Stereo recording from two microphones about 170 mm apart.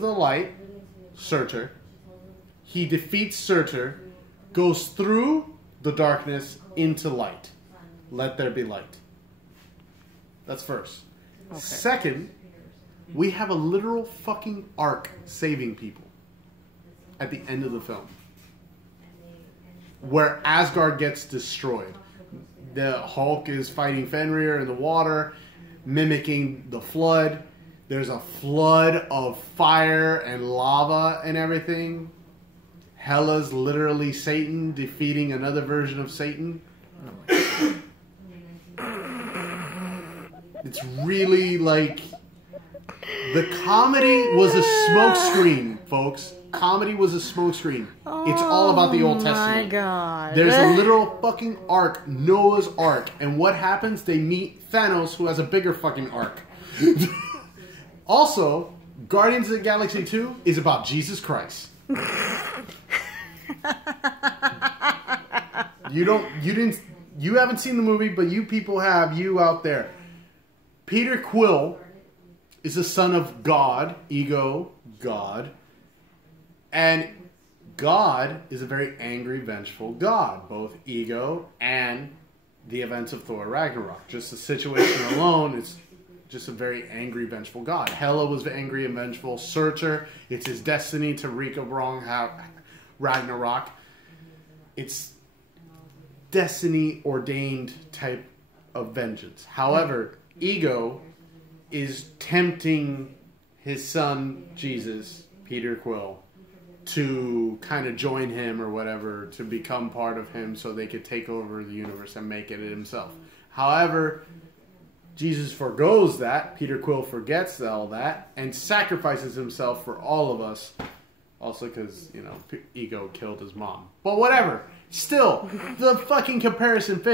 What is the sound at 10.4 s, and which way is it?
Speech, 25° right (ahead or behind).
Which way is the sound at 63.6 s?
20° right (ahead or behind).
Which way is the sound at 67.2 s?
25° right (ahead or behind).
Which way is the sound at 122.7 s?
25° right (ahead or behind).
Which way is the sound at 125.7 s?
30° right (ahead or behind).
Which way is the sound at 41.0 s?
25° right (ahead or behind).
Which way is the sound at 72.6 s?
30° right (ahead or behind).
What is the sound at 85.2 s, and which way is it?
Speech, 25° right (ahead or behind).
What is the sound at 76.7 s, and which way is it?
Speech, 25° right (ahead or behind).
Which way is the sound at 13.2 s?
25° right (ahead or behind).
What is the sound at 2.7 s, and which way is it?
Speech, 30° right (ahead or behind).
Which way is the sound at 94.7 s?
25° right (ahead or behind).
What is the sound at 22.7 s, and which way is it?
Speech, 25° right (ahead or behind).